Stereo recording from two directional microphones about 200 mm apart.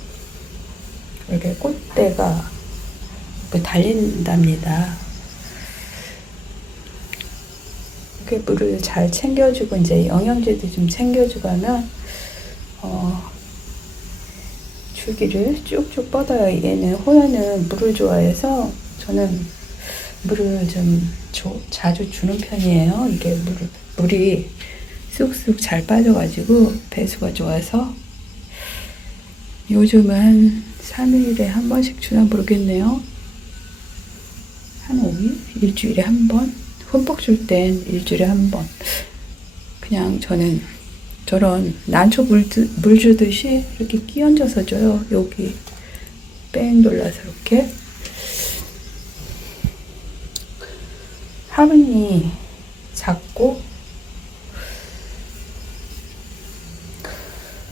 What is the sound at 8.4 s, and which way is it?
Speech, 15° right (ahead or behind).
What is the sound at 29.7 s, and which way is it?
Speech, 5° right (ahead or behind).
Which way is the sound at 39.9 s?
20° right (ahead or behind).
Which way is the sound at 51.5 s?
10° right (ahead or behind).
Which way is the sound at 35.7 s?
20° right (ahead or behind).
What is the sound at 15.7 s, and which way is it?
Speech, 10° right (ahead or behind).